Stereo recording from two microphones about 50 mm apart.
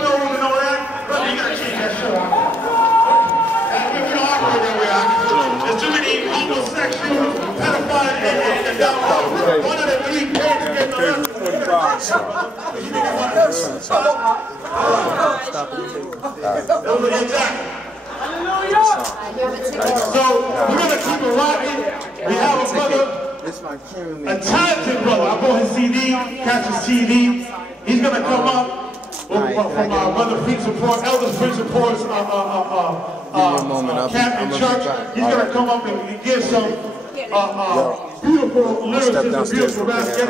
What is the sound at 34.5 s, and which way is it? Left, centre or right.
Speech, centre.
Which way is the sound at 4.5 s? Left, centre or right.
Centre.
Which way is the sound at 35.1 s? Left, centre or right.
Centre.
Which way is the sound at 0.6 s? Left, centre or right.
Centre.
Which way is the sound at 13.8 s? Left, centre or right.
Right.